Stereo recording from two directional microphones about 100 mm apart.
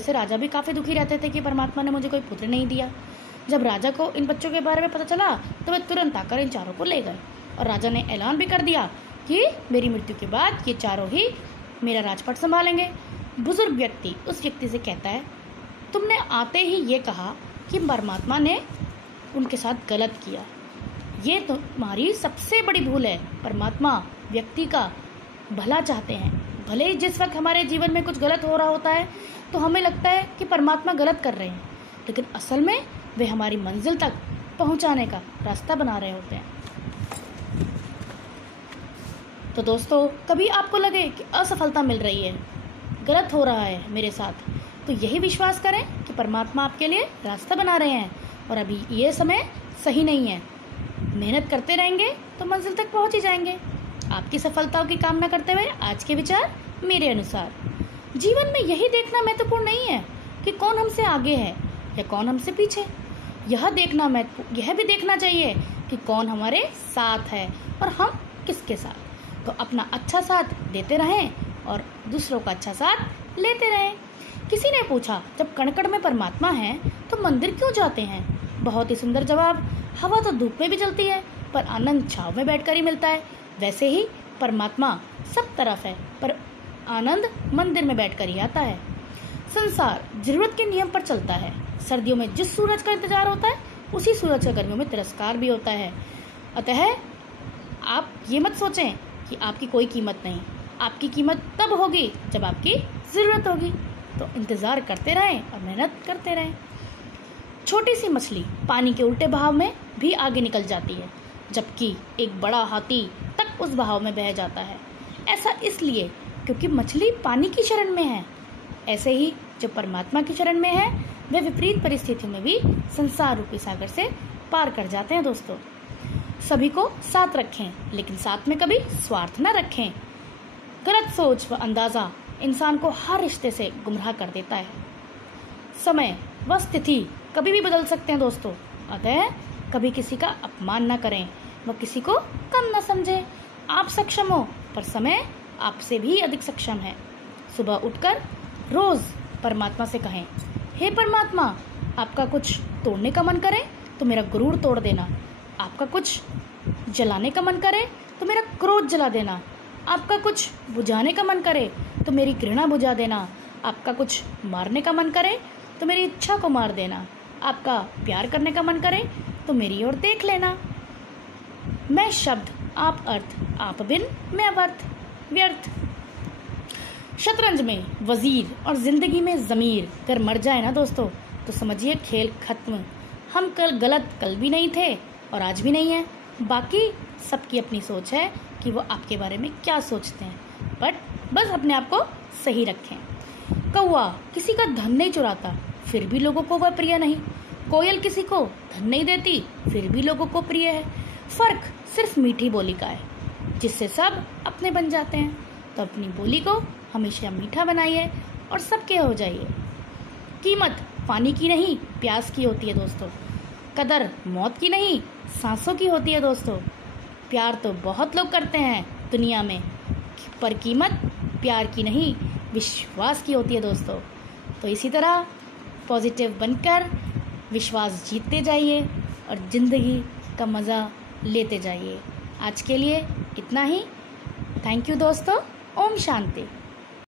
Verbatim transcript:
से राजा भी काफ़ी दुखी रहते थे कि परमात्मा ने मुझे कोई पुत्र नहीं दिया। जब राजा को इन बच्चों के बारे में पता चला तो वे तुरंत आकर इन चारों को ले गए और राजा ने ऐलान भी कर दिया कि मेरी मृत्यु के बाद ये चारों ही मेरा राजपाट संभालेंगे। बुजुर्ग व्यक्ति उस व्यक्ति से कहता है, तुमने आते ही ये कहा कि परमात्मा ने उनके साथ गलत किया, ये तुम्हारी सबसे बड़ी भूल है। परमात्मा व्यक्ति का भला चाहते हैं। भले ही जिस वक्त हमारे जीवन में कुछ गलत हो रहा होता है तो हमें लगता है कि परमात्मा गलत कर रहे हैं, लेकिन असल में वे हमारी मंजिल तक पहुंचाने का रास्ता बना रहे होते हैं। तो दोस्तों, कभी आपको लगे कि असफलता मिल रही है, गलत हो रहा है मेरे साथ, तो यही विश्वास करें कि परमात्मा आपके लिए रास्ता बना रहे हैं और अभी ये समय सही नहीं है। मेहनत करते रहेंगे तो मंजिल तक पहुंच ही जाएंगे। आपकी सफलताओं की कामना करते हुए आज के विचार मेरे अनुसार, जीवन में यही देखना महत्वपूर्ण नहीं है कि कौन हमसे आगे है या कौन हमसे पीछे। यह देखना महत्व यह भी देखना चाहिए कि कौन हमारे साथ है और हम किसके साथ। तो अपना अच्छा साथ देते रहें और दूसरों का अच्छा साथ लेते रहें। किसी ने पूछा, जब कण-कण में परमात्मा है तो मंदिर क्यों जाते हैं? बहुत ही सुंदर जवाब। हवा तो धूप में भी चलती है पर आनंद छांव में बैठकर ही मिलता है। वैसे ही परमात्मा सब तरफ है पर आनंद मंदिर में बैठकर ही आता है। संसार जरूरत के नियम पर चलता है। सर्दियों में जिस सूरज का इंतजार होता है उसी सूरज का गर्मियों में तिरस्कार भी होता है। अतः आप ये मत सोचें कि आपकी कोई कीमत नहीं। आपकी कीमत तब होगी जब आपकी जरूरत होगी। तो इंतजार करते रहें और मेहनत करते रहें। छोटी सी मछली पानी के उल्टे बहाव में भी आगे निकल जाती है, जबकि एक बड़ा हाथी तक उस बहाव में बह जाता है। ऐसा इसलिए क्योंकि मछली पानी की शरण में है। ऐसे ही जो परमात्मा की शरण में है वे विपरीत परिस्थितियों में भी संसार रूपी सागर से पार कर जाते हैं। दोस्तों, सभी को साथ रखें लेकिन साथ में कभी स्वार्थ न रखें। गलत सोच व अंदाजा इंसान को हर रिश्ते से गुमराह कर देता है। समय व स्थिति कभी भी बदल सकते हैं दोस्तों, अतः कभी किसी का अपमान न करें व किसी को कम न समझें। आप सक्षम हो पर समय आपसे भी अधिक सक्षम है। सुबह उठकर रोज परमात्मा से कहें, हे परमात्मा, आपका कुछ तोड़ने का मन करे तो मेरा गुरूर तोड़ देना। आपका कुछ जलाने का मन करे तो मेरा क्रोध जला देना। आपका कुछ बुझाने का मन करे तो मेरी घृणा बुझा देना। आपका कुछ मारने का मन करे तो मेरी इच्छा को मार देना। आपका प्यार करने का मन करे तो मेरी ओर देख लेना। मैं शब्द, आप अर्थ, आप बिन मैं व्यर्थ व्यर्थ। शतरंज में वजीर और जिंदगी में जमीर कर मर जाए ना दोस्तों तो समझिए खेल खत्म। हम कल गलत कल भी नहीं थे और आज भी नहीं है। बाकी सबकी अपनी सोच है कि वो आपके बारे में क्या सोचते हैं, बट बस अपने आप को सही रखें। कौवा किसी का धन नहीं चुराता फिर भी लोगों को वह प्रिय नहीं। कोयल किसी को धन नहीं देती फिर भी लोगों को प्रिय है। फर्क सिर्फ मीठी बोली का है जिससे सब अपने बन जाते हैं। तो अपनी बोली को हमेशा मीठा बनाइए और सबके हो जाइए। कीमत पानी की नहीं प्यास की होती है दोस्तों। कदर मौत की नहीं सांसों की होती है दोस्तों। प्यार तो बहुत लोग करते हैं दुनिया में, पर कीमत प्यार की नहीं विश्वास की होती है दोस्तों। तो इसी तरह पॉजिटिव बनकर विश्वास जीतते जाइए और जिंदगी का मज़ा लेते जाइए। आज के लिए इतना ही। थैंक यू दोस्तों। ओम शांति।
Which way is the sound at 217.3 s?
35° left (ahead or behind).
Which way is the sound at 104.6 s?
35° left (ahead or behind).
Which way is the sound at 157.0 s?
35° left (ahead or behind).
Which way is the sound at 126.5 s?
30° left (ahead or behind).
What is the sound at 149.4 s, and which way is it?
A woman's voice, 35° left (ahead or behind).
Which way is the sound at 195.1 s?
30° left (ahead or behind).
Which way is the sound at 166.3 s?
25° left (ahead or behind).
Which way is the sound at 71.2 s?
30° left (ahead or behind).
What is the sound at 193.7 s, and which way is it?
A woman's voice, 30° left (ahead or behind).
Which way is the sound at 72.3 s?
35° left (ahead or behind).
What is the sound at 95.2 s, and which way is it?
A woman's voice, 35° left (ahead or behind).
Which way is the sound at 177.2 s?
30° left (ahead or behind).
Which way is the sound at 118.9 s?
30° left (ahead or behind).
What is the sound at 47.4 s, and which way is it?
A woman's voice, 35° left (ahead or behind).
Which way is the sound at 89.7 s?
30° left (ahead or behind).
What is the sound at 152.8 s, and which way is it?
A woman's voice, 30° left (ahead or behind).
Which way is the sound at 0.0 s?
35° left (ahead or behind).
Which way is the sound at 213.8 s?
35° left (ahead or behind).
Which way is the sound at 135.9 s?
30° left (ahead or behind).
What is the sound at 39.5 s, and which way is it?
A woman's voice, 30° left (ahead or behind).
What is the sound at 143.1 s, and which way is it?
A woman's voice, 30° left (ahead or behind).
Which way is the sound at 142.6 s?
25° left (ahead or behind).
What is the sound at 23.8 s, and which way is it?
A woman's voice, 35° left (ahead or behind).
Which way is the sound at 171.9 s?
35° left (ahead or behind).